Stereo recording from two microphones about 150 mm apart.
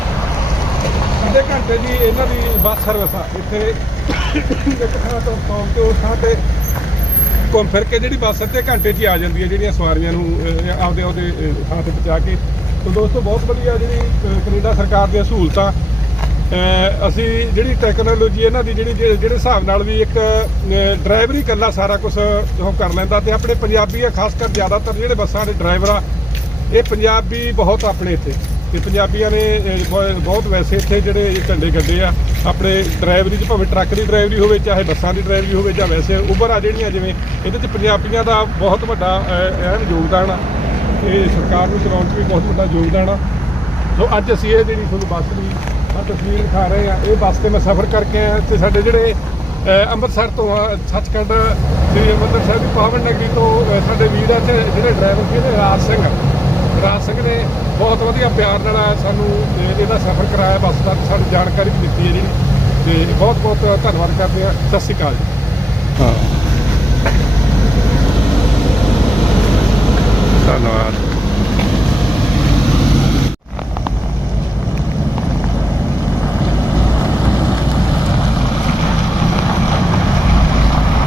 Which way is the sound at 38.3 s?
5° left (ahead or behind).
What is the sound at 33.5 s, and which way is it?
Speech, 15° left (ahead or behind).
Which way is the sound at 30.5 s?
85° left.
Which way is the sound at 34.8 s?
65° left (ahead or behind).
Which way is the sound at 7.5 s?
70° left (ahead or behind).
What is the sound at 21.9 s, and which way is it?
Speech, 65° left (ahead or behind).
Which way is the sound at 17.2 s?
80° left.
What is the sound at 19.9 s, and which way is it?
Speech, 80° left.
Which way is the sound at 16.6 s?
55° left (ahead or behind).